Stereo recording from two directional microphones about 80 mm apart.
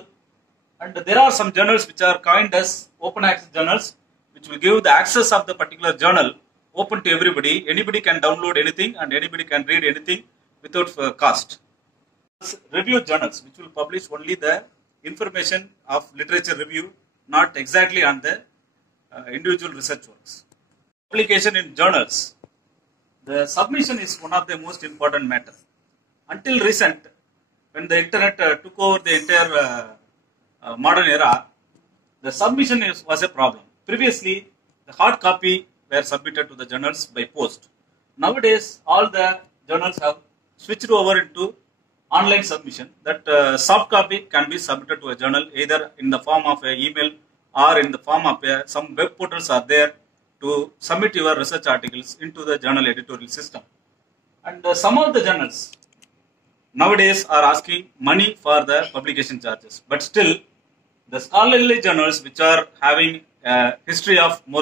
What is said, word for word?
and there are some journals which are coined as open access journals, which will give the access of the particular journal open to everybody. Anybody can download anything and anybody can read anything without uh, cost. Review journals, which will publish only the information of literature review, not exactly on the uh, individual research works. Publication in journals. The submission is one of the most important matters. Until recent, when the internet uh, took over the entire uh, uh, modern era, the submission is, was a problem. Previously, the hard copy were submitted to the journals by post. Nowadays, all the journals have switched over into online submission. That uh, soft copy can be submitted to a journal either in the form of an email or in the form of a, some web portals are there to submit your research articles into the journal editorial system. And uh, some of the journals nowadays are asking money for the publication charges. But still, the scholarly journals which are having a history of more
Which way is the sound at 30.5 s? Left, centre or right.
Right.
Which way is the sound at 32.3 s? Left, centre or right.
Right.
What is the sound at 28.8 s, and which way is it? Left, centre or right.
Speech, right.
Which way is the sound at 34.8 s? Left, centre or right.
Right.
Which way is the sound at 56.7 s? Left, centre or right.
Right.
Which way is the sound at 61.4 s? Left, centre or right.
Right.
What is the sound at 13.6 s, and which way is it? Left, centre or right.
A man's voice, right.